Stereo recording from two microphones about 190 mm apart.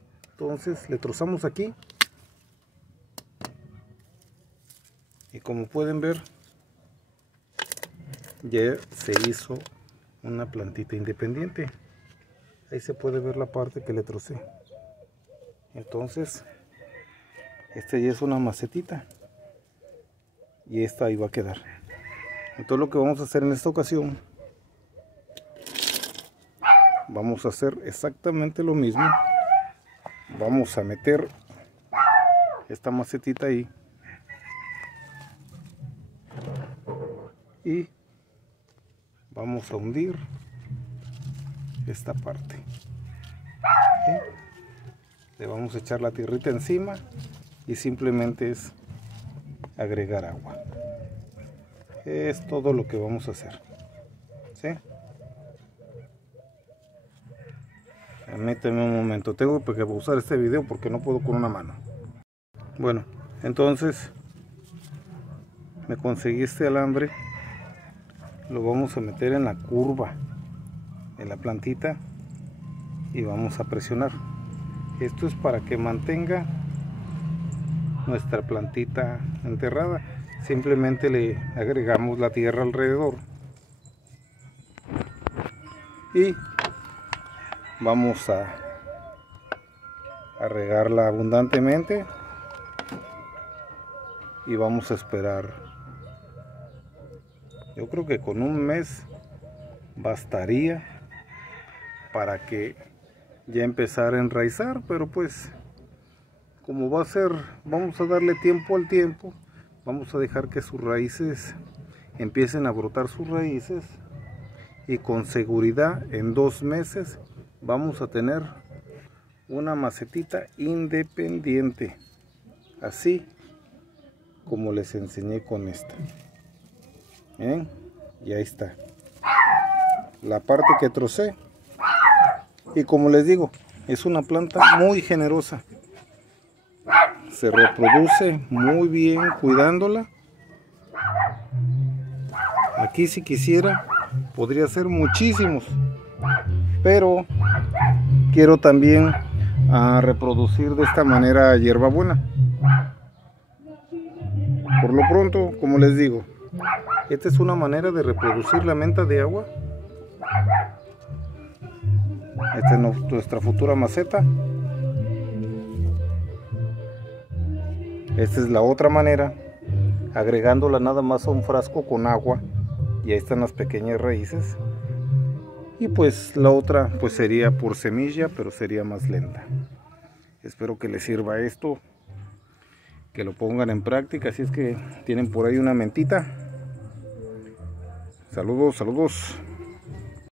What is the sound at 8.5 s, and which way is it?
A man's voice, 25° right (ahead or behind).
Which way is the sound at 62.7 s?
10° right (ahead or behind).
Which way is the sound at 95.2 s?
5° right (ahead or behind).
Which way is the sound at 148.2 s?
20° right (ahead or behind).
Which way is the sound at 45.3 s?
5° right (ahead or behind).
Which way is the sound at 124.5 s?
20° right (ahead or behind).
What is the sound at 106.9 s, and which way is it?
Speech, 5° right (ahead or behind).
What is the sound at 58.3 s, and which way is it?
Speech, 5° right (ahead or behind).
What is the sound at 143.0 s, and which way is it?
Speech, 35° right (ahead or behind).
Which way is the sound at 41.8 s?
5° right (ahead or behind).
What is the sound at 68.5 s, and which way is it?
Speech, 5° right (ahead or behind).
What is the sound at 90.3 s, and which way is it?
Speech, 10° right (ahead or behind).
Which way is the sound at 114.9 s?
15° right (ahead or behind).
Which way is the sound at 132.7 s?
25° right (ahead or behind).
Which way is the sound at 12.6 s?
20° left (ahead or behind).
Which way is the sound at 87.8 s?
15° right (ahead or behind).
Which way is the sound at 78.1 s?
5° right (ahead or behind).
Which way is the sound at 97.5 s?
Centre (ahead or behind).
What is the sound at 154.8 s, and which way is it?
Speech, 10° right (ahead or behind).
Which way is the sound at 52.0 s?
5° right (ahead or behind).